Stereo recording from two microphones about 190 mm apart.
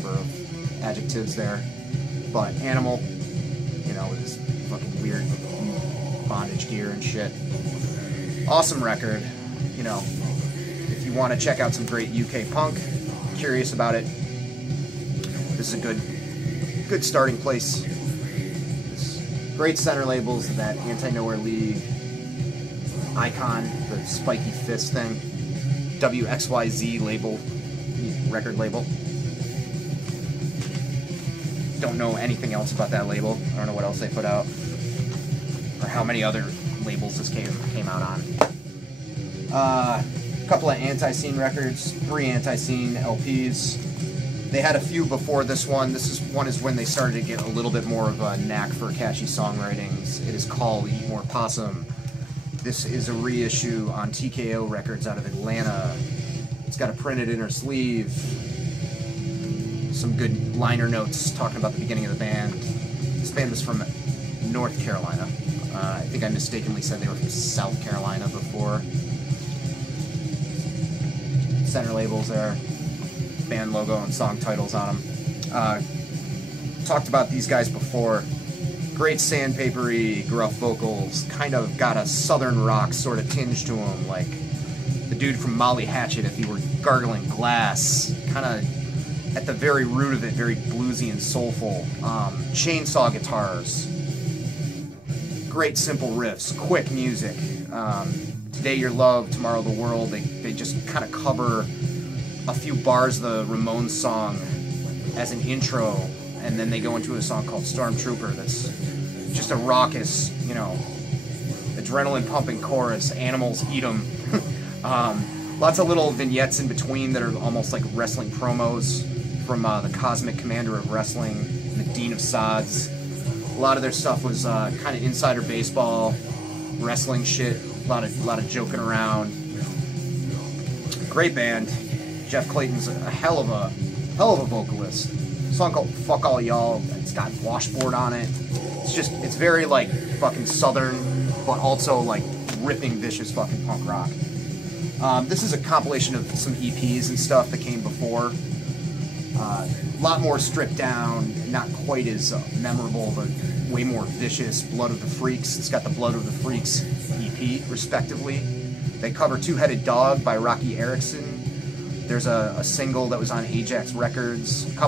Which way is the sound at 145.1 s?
Centre (ahead or behind).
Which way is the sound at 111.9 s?
5° left (ahead or behind).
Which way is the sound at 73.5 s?
5° left (ahead or behind).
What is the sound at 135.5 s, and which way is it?
Speech, 5° left (ahead or behind).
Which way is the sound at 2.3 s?
10° right (ahead or behind).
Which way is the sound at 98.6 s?
5° left (ahead or behind).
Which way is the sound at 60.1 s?
Centre (ahead or behind).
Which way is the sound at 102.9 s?
Centre (ahead or behind).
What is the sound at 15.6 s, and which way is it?
Speech, centre (ahead or behind).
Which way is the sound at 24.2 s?
5° right (ahead or behind).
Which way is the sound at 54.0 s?
Centre (ahead or behind).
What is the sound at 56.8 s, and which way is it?
Speech, 5° left (ahead or behind).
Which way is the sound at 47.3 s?
Centre (ahead or behind).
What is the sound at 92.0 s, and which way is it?
Speech, centre (ahead or behind).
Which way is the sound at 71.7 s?
5° right (ahead or behind).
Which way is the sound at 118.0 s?
Centre (ahead or behind).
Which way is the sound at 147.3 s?
Centre (ahead or behind).